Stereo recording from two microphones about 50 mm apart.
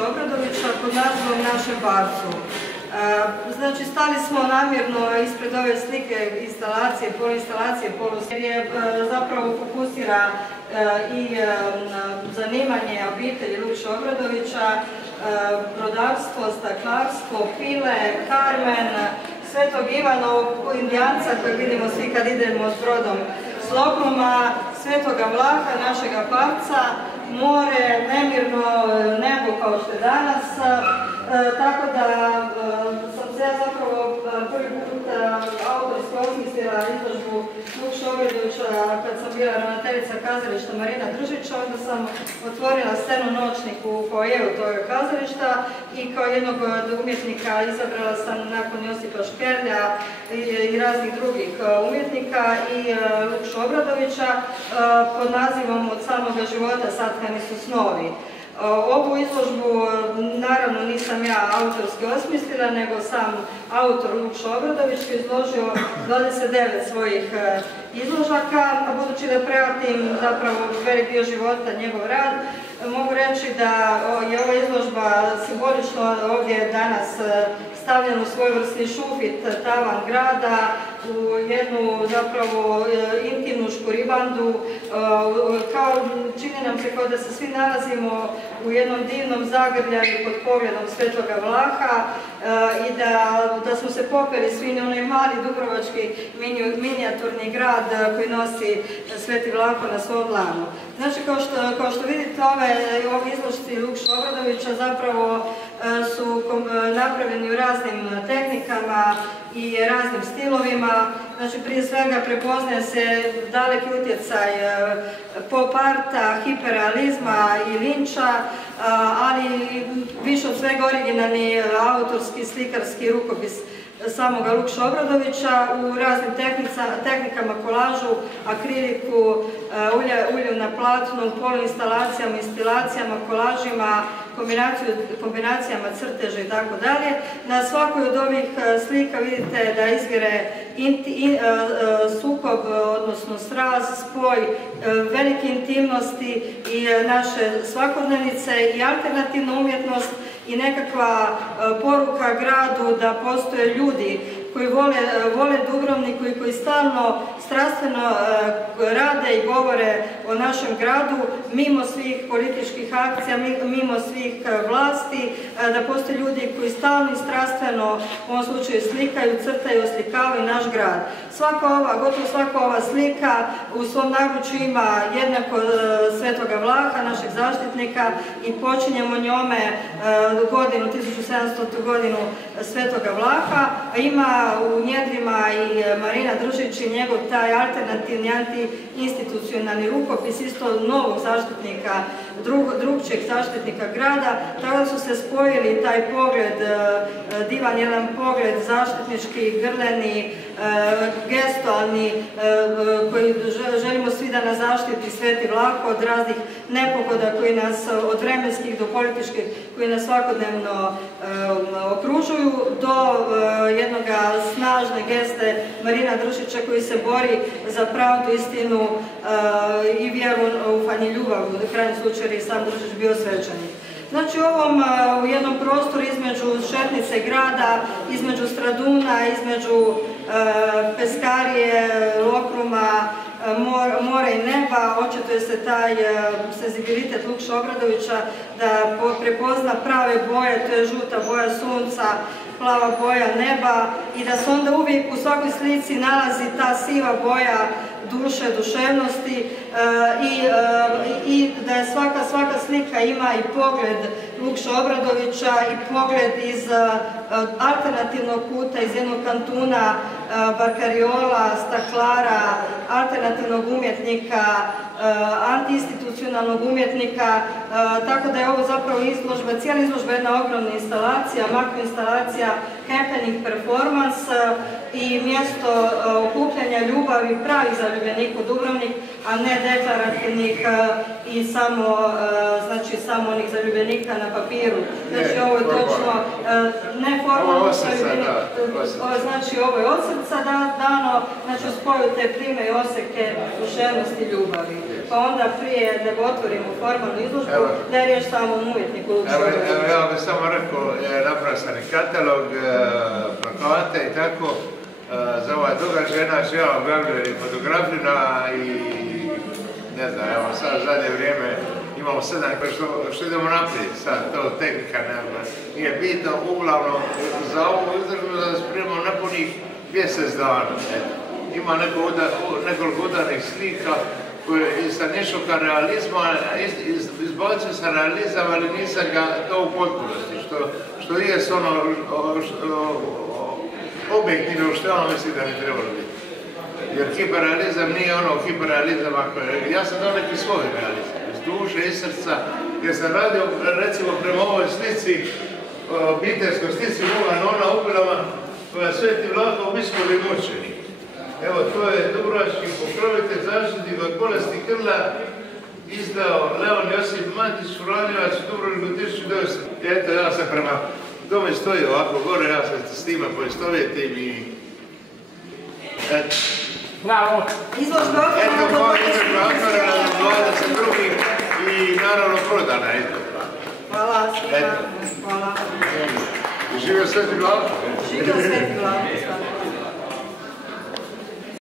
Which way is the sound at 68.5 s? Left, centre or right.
Right.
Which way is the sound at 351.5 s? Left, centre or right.
Centre.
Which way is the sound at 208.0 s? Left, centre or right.
Centre.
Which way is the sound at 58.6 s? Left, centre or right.
Centre.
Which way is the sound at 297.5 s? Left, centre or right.
Centre.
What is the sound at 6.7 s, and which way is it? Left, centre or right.
A woman's voice, centre.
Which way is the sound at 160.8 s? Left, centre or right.
Centre.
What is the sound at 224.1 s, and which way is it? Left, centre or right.
Speech, centre.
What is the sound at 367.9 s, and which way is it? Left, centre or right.
A man's voice, centre.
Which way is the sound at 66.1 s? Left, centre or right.
Centre.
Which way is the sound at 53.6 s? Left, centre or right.
Centre.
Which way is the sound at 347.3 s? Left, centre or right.
Right.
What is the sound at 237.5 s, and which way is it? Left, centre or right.
Speech, centre.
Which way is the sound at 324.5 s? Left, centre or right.
Centre.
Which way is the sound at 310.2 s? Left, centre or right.
Centre.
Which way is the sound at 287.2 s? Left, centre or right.
Centre.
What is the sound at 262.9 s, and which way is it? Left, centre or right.
A woman's voice, centre.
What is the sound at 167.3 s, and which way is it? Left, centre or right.
A woman's voice, centre.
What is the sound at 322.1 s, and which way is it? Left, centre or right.
A man's voice, centre.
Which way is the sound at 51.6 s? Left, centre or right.
Centre.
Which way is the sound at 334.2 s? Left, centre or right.
Centre.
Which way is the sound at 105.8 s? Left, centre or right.
Centre.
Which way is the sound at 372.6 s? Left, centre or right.
Right.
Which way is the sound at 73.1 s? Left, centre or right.
Centre.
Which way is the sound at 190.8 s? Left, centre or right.
Centre.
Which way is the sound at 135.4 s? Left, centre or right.
Centre.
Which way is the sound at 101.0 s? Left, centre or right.
Centre.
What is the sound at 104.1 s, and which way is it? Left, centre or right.
Speech, right.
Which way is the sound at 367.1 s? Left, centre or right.
Left.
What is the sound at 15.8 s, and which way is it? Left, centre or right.
A woman's voice, centre.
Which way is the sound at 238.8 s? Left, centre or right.
Centre.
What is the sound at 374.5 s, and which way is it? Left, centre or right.
A man's voice, centre.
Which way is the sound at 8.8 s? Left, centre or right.
Centre.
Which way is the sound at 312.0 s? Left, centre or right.
Centre.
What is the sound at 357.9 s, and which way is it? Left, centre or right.
A man's voice, centre.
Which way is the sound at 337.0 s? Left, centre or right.
Centre.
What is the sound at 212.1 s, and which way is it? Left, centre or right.
A man's voice, centre.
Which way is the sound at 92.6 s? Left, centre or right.
Centre.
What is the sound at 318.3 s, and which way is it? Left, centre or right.
A man's voice, centre.